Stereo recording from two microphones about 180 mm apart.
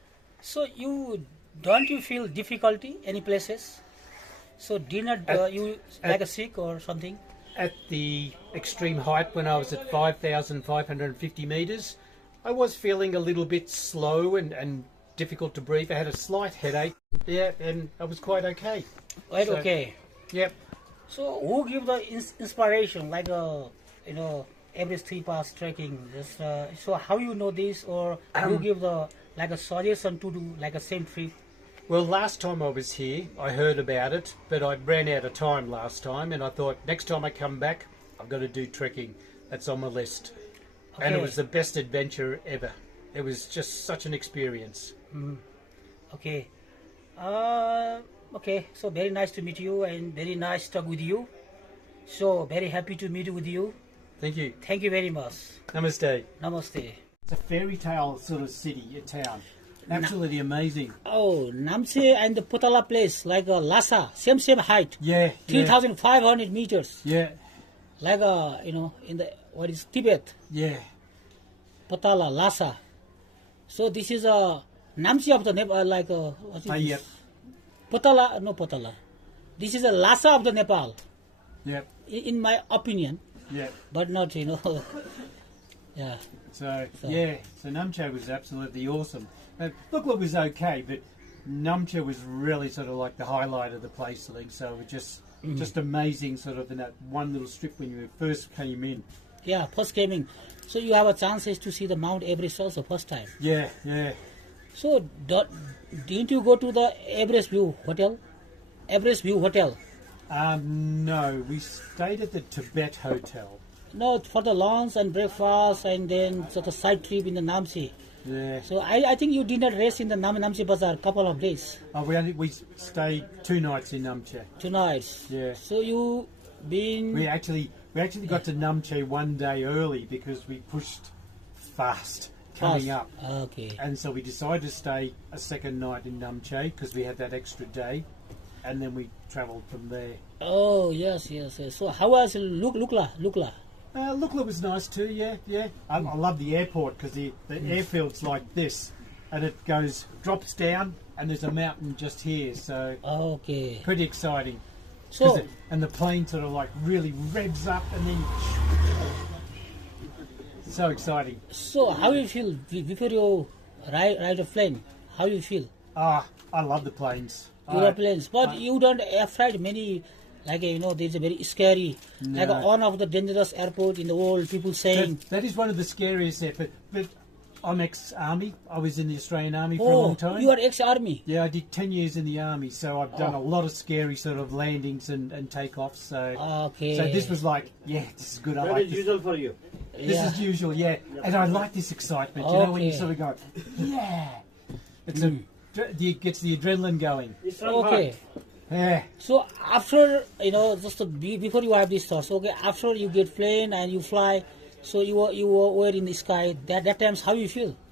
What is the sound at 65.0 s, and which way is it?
Speech, 15° right (ahead or behind).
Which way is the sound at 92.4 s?
15° right (ahead or behind).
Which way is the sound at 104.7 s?
35° right (ahead or behind).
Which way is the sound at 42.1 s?
10° right (ahead or behind).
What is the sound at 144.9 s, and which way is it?
Speech, 15° right (ahead or behind).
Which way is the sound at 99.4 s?
35° right (ahead or behind).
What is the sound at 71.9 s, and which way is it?
A man's voice, 40° right (ahead or behind).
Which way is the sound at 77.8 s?
40° right (ahead or behind).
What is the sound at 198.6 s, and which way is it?
Speech, 20° right (ahead or behind).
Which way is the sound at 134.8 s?
15° right (ahead or behind).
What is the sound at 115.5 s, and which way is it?
Speech, 35° right (ahead or behind).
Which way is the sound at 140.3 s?
35° right (ahead or behind).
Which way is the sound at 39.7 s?
10° right (ahead or behind).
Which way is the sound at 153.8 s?
20° right (ahead or behind).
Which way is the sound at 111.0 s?
20° right (ahead or behind).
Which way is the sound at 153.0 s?
40° right (ahead or behind).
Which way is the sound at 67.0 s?
15° right (ahead or behind).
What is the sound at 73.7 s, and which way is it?
A man's voice, 40° right (ahead or behind).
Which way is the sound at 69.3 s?
40° right (ahead or behind).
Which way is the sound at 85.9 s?
35° right (ahead or behind).